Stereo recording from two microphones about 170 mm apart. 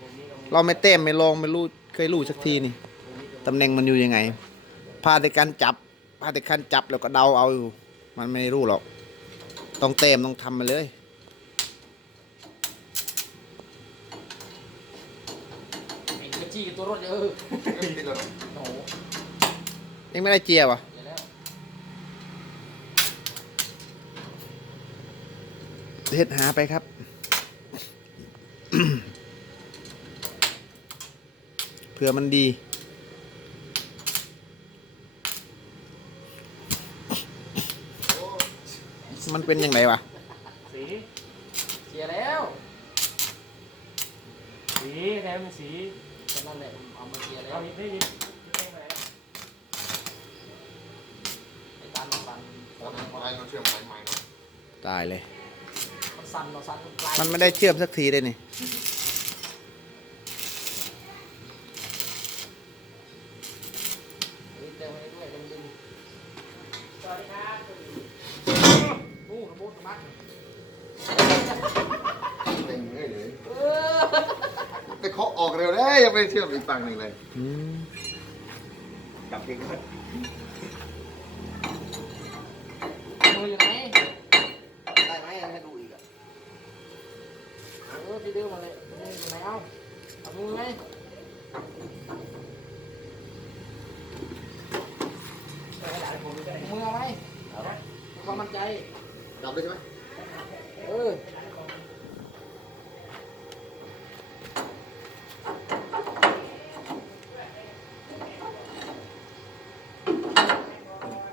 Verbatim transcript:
เราไม่เต้มไม่ลองไม่รู้เคยรู้สักทีนี่ตำแหน่งมันอยู่ยังไงพาแต่การจับพาแต่การจับแล้วก็เดาเอาอยู่มันไม่รู้หรอกต้องเต้มต้องทำมาเลยไอ้จี้กับตัวรถเออโอ้ยังไม่ได้เจียวะเฮ็ดหาไปครับเผื่อมันดีมันเป็นยังไงวะสีเจียแล้วสีแทนเป็นสีก็นั่นแหละเอามาเจียแล้วนี่นี่แท่งไหนไอ้ตันตันตันอะไรเราเชื่อมใหม่ๆเนาะตายเลยมันสั่นเราสั่นมันไม่ได้เชื่อมสักทีเลยนี่ไปเคาะออกเร็วเลยยังไม่เชื่อมอีกฝั่งหนึ่งเลยจับเก่งเลยมืออยู่ไหนได้ไหมให้ดูอีกอ่ะเออพี่ดื้อมาเลยมืออยู่ไหนเอาเอามือไหมมือเอาไหมความมั่นใจจับได้ใช่ไหมเออ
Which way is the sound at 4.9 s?
40° left (ahead or behind).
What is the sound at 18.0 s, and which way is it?
Speech, centre (ahead or behind).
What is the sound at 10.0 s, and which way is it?
Speech, 45° left (ahead or behind).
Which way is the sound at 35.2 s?
10° right (ahead or behind).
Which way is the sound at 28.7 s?
60° left (ahead or behind).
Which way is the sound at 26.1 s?
55° left (ahead or behind).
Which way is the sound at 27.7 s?
75° left (ahead or behind).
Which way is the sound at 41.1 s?
5° right (ahead or behind).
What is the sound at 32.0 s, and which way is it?
Speech, 45° left (ahead or behind).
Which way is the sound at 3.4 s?
45° left (ahead or behind).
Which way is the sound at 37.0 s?
45° left (ahead or behind).